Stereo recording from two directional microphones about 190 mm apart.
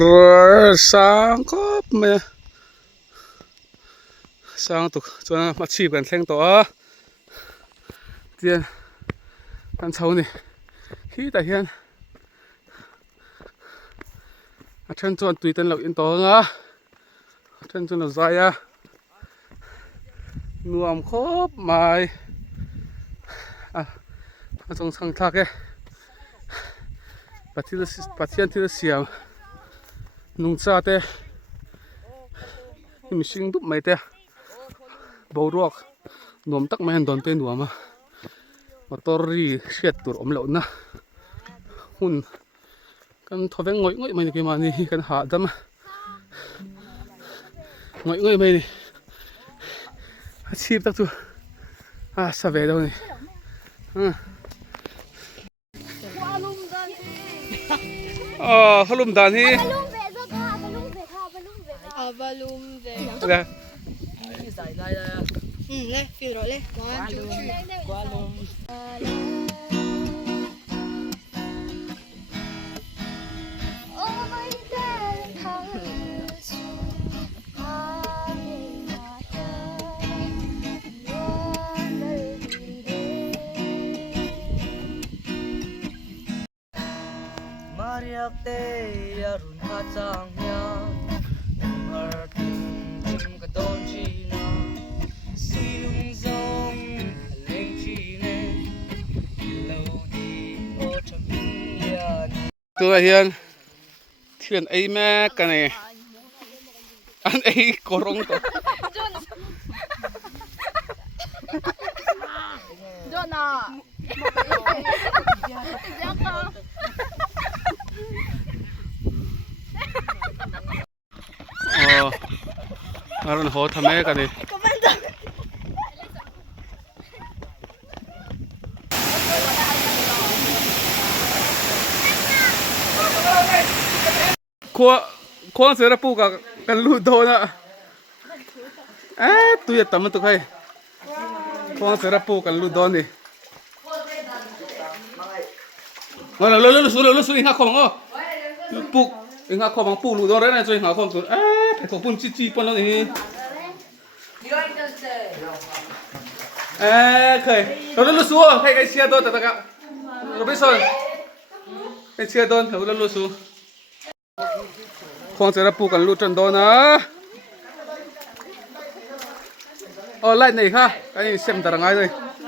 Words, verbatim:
sangkop me sang tu chuan ma chhip kan thleng to a tian kan chho ni hi ta hian a then chuan tui tan lo in to nga a then chuan lo zai a nuam khop mai a a chong chang thak e pathil pathian thil siam nung cha te mihring dup mai te boruak nuam tak mai an don te nuam a motor ri hriat tur om lo na hun kan thoveng ngoi ngoi mai ni ke ma ni kan ha dam ngoi ngoi mai ni a chhip tak tu a sa ve do ni oh halum dan hi balloon về đây giải đây đây ừ lên kêu rồi lên quá chú quá luôn Mariak te arun kacang nya martin tim kadon china silung zong leng chine lo di o champion tu hian thian ei me ka ne an ei korong to Jona aron ho thame ka ni ko ko sera pu ka kan lu do na eh tu ya tam tu khai ko sera pu kan lu do ni ngala lo lo su lo su nga khong o pu nga khong bang pu lu do re na choi nga khong tu eh phải thuộc phun chi chi pon lo ni eh khơi lo lo su khai cái xe đó ta ka lo biết rồi cái xe đó lo lo su khong sẽ ra pu kan lu chân đó na ờ lại này ha cái xem ta ngay rồi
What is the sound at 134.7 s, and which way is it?
A man's voice, 5° left (ahead or behind).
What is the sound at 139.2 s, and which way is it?
Speech, 20° left (ahead or behind).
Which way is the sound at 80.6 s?
35° left (ahead or behind).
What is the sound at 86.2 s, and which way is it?
Music, 40° left (ahead or behind).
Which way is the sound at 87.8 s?
Centre (ahead or behind).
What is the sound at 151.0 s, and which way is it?
Speech, 30° left (ahead or behind).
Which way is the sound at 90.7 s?
15° left (ahead or behind).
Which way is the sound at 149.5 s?
20° left (ahead or behind).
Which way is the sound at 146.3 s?
30° left (ahead or behind).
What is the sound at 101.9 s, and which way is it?
Music, 25° left (ahead or behind).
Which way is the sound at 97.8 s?
65° left (ahead or behind).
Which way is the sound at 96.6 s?
45° left (ahead or behind).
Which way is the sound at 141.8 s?
15° left (ahead or behind).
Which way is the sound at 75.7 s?
25° left (ahead or behind).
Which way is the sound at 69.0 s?
30° left (ahead or behind).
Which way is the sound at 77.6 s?
10° right (ahead or behind).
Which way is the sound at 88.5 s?
15° left (ahead or behind).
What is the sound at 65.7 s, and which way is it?
Speech, 35° left (ahead or behind).